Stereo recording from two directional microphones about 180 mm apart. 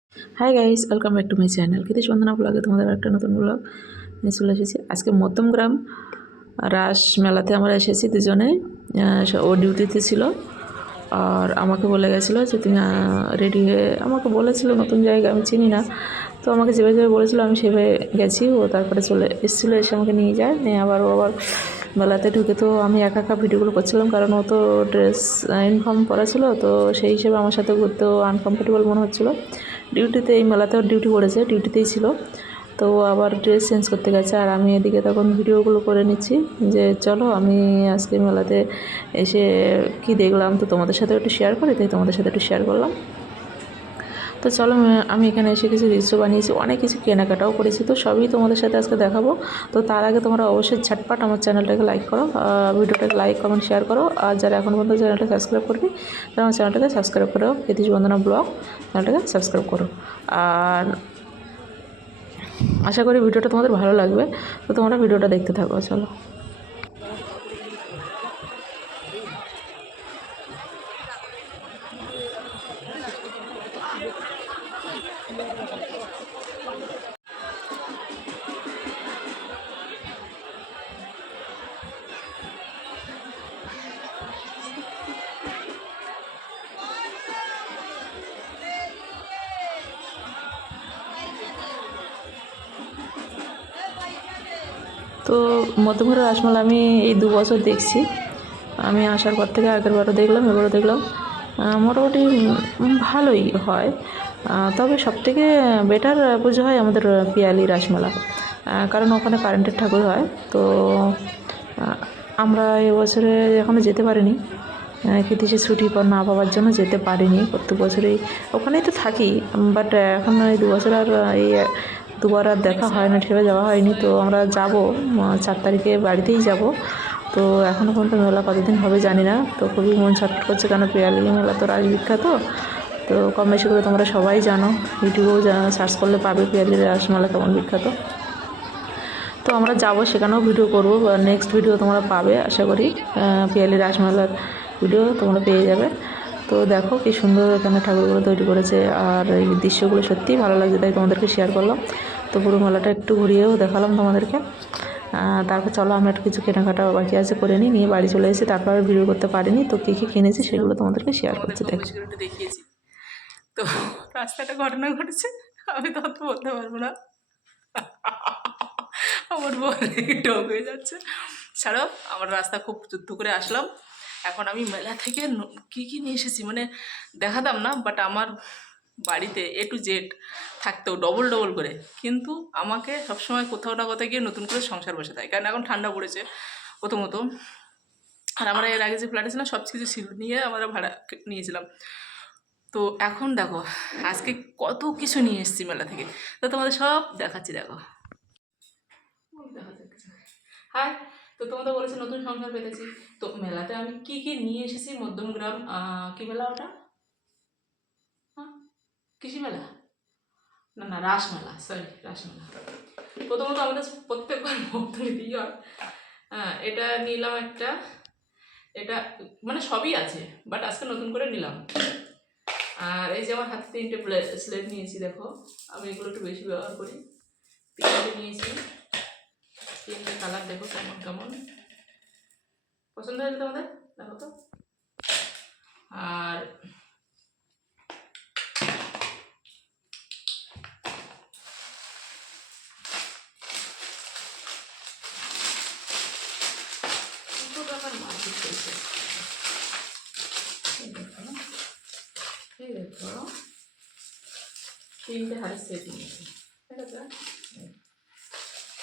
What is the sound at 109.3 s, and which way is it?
A woman's voice, 10° right (ahead or behind).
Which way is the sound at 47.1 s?
10° right (ahead or behind).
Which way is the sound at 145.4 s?
10° right (ahead or behind).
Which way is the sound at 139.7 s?
10° right (ahead or behind).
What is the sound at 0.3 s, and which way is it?
Speech, 15° right (ahead or behind).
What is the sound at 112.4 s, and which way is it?
A woman's voice, 15° right (ahead or behind).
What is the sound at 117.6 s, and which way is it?
A woman's voice, 10° right (ahead or behind).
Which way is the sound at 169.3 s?
Centre (ahead or behind).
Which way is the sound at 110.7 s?
20° right (ahead or behind).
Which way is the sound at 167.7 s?
5° left (ahead or behind).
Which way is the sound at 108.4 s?
10° right (ahead or behind).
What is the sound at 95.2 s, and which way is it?
A woman's voice, 15° right (ahead or behind).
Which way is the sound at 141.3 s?
15° right (ahead or behind).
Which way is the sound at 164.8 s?
5° left (ahead or behind).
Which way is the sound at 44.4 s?
10° right (ahead or behind).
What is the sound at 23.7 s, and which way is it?
A woman's voice, 15° right (ahead or behind).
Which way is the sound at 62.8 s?
15° right (ahead or behind).